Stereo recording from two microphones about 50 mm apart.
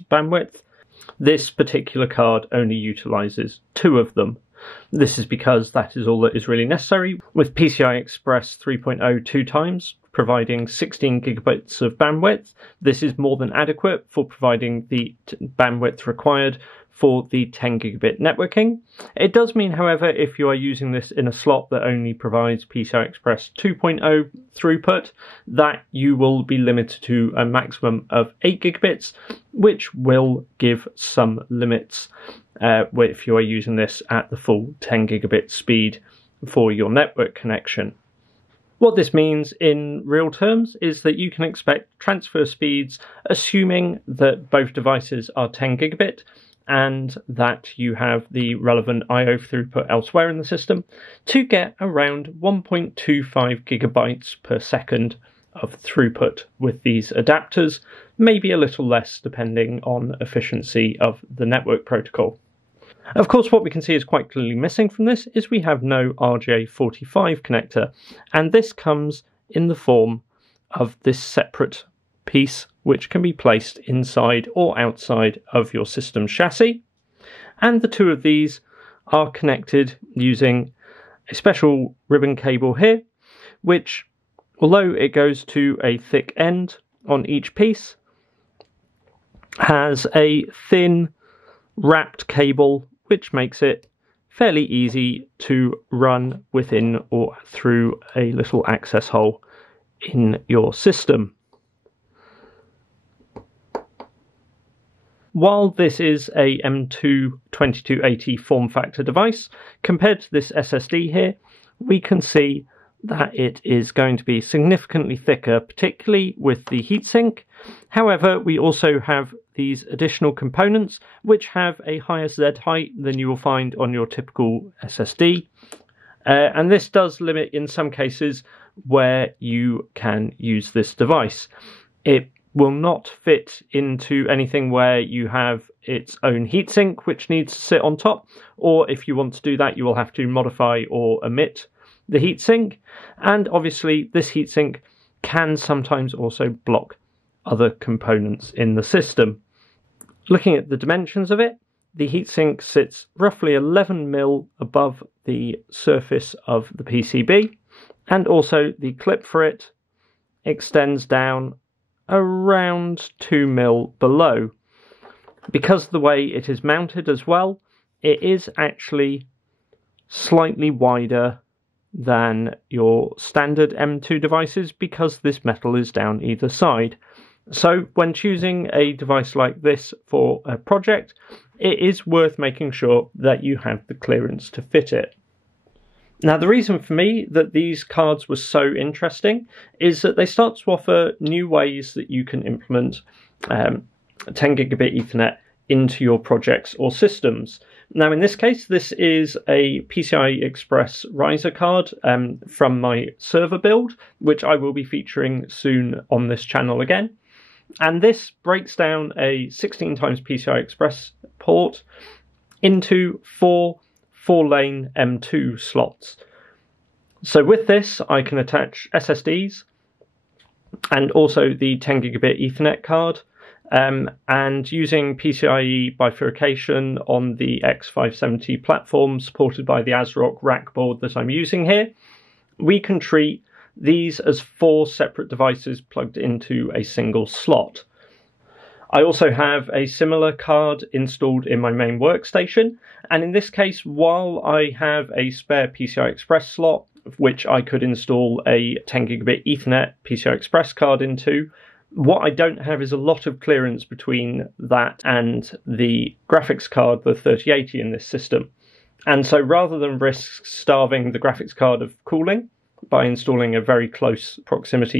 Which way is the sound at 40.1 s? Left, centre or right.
Left.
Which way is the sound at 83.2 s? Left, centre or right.
Left.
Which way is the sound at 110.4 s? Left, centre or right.
Left.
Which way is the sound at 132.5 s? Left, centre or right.
Left.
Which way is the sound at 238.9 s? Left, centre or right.
Left.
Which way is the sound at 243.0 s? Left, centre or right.
Left.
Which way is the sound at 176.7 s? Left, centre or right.
Left.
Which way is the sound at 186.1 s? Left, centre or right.
Left.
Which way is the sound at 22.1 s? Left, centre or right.
Left.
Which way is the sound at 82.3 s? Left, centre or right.
Left.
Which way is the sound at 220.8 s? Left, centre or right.
Left.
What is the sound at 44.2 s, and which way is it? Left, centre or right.
Speech, left.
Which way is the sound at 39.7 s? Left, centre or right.
Centre.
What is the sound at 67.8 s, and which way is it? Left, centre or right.
Speech, centre.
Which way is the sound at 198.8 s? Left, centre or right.
Left.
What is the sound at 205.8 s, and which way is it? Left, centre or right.
Speech, centre.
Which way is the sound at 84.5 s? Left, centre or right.
Left.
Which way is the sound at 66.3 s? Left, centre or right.
Centre.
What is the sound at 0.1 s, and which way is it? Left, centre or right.
Speech, left.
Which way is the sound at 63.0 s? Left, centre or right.
Centre.